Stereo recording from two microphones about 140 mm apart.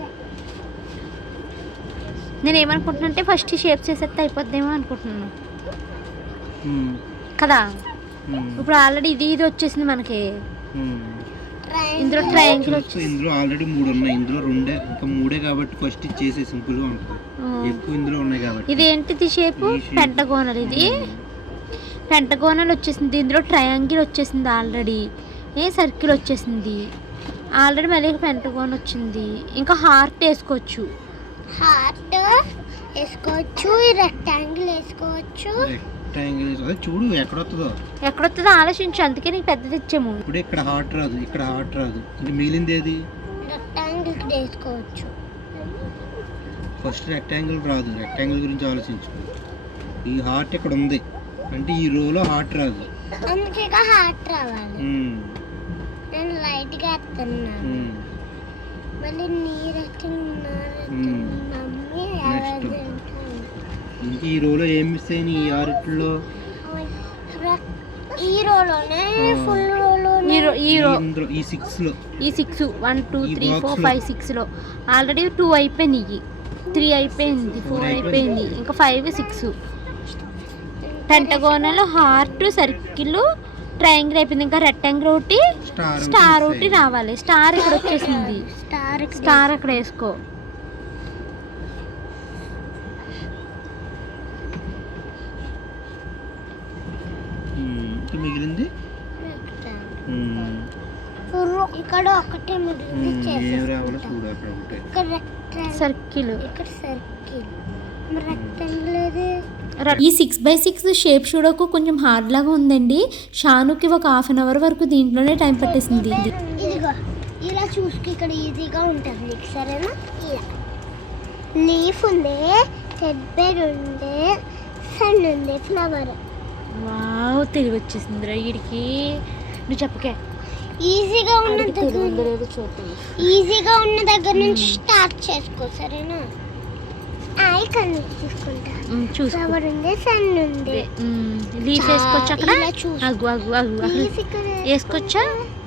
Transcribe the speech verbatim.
నేను ఏమనుకుంటున్నా first shape చేసేస్తే అయిపోద్దేమో అనుకుంటున్నాను కదా. ఇప్పుడు ఆల్రెడీ ఇది ఇది వచ్చేసింది మనకి. ఇందులో ట్రయాంగిల్ వచ్చింది. ఇందులో ఆల్రెడీ మూడు ఉన్నాయి, ఇందులో రెండే ఇంకా మూడే కాబట్టి ఫస్ట్ చేసే సింపుల్ గా ఉంటుంది. ఎక్కువ ఇందులో ఉన్నాయి కాబట్టి. ఇది ఏంటిది షేప్? పెంటగోనల్. ఇది పెంటగోనల్ వచ్చేసింది. ఇందులో ట్రయాంగిల్ వచ్చేసింది ఆల్రెడీ. ఏ సర్కిల్ వచ్చేసింది ఆల్రెడీ. మళ్ళీ పెంటగోన్ వచ్చింది. ఇంకా హార్ట్ వేసుకోవచ్చు. హార్ట్ వేసుకోవచ్చు, రెక్టాంగిల్ వేసుకోవచ్చు. చూడు ఎక్కడొస్తుందో ఎక్కడొస్తుందో ఆలోచించు. అందుకే నీకు పెద్దది ఇచ్చాము. ఇప్పుడు ఇక్కడ హార్ట్ రాదు, ఇక్కడ హార్ట్ రాదు. ఇంకా మిగిలింది ఏది? రెక్టాంగిల్ వేసుకోవచ్చు. ఫస్ట్ రెక్టాంగిల్ రాదు, రెక్టాంగిల్ గురించి ఆలోచించు. ఈ హార్ట్ ఇక్కడ ఉంది అంటే ఈ రోలో హార్ట్ రాదు, అందుకే హార్ట్ రావాలి. నేను లైట్ గా వేస్తున్నాను. మళ్ళీ నీరు ఇంక ఈ రోలో ఏం మిస్ అయినాయి? ఈ ఆరిట్లో ఈ రోలోనే ఫుల్ రోలోనే ఈ రో ఈ సిక్స్ లో ఈ six one two three four five six లో ఆల్రెడీ టూ అయిపోయినాయి, త్రీ అయిపోయింది, ఫోర్ అయిపోయింది, ఇంకా five six. Pentagonal, heart, circle, triangle అయిపోయింది. ఇంకా రెక్టాంగిల్ ఒకటి, స్టార్ ఒకటి రావాలి. స్టార్ ఇక్కడ వచ్చేసింది. స్టార్ అక్కడ వేసుకో. మిగిలింది ఇక్కడ ఒకటే మిగిలింది. సర్కిల్, ఇక్కడ సర్కిల్, రెక్టాంగిల్. అది ఈ సిక్స్ బై సిక్స్ షేప్ చూడకు కొంచెం హార్డ్ లాగా ఉందండి. షానుకి ఒక హాఫ్ అన్ అవర్ వరకు దీంట్లోనే టైం పట్టేసింది. ఇదిగో ఇలా చూసుకు ఇక్కడ ఈజీగా ఉంటుంది సరేనా. ఇలా లీఫ్ ఉంది, రెడ్ బెడ్ ఉంది, సన్ ఉంది, ఫ్లవర్. వావ్ తెలివి వచ్చేసిందిరా వీడికి. నువ్వు చెప్పకే. ఈజీగా ఉన్న దగ్గర ఈజీగా ఉన్న దగ్గర నుంచి స్టార్ట్ చేసుకో సరేనా. ఐ కన్నీ తీసుకుంటా. ఫ్లవర్ ఉంది, సన్ ఉంది, లీఫ్ వేసుకోవచ్చా అక్కడ? అగు అగు అగు వేసుకోవచ్చా?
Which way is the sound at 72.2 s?
20° right (ahead or behind).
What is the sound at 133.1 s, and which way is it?
Child singing, 35° left (ahead or behind).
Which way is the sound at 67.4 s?
90° left.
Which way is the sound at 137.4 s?
60° left (ahead or behind).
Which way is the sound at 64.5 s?
90° left.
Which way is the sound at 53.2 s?
90° left.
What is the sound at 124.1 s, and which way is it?
Child singing, 70° left (ahead or behind).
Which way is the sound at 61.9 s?
65° left (ahead or behind).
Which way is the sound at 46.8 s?
90° left.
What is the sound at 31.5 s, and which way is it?
A child's voice, 75° left (ahead or behind).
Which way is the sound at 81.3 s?
35° right (ahead or behind).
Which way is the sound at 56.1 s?
90° left.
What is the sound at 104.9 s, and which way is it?
Vehicle, 65° left (ahead or behind).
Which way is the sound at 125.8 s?
35° left (ahead or behind).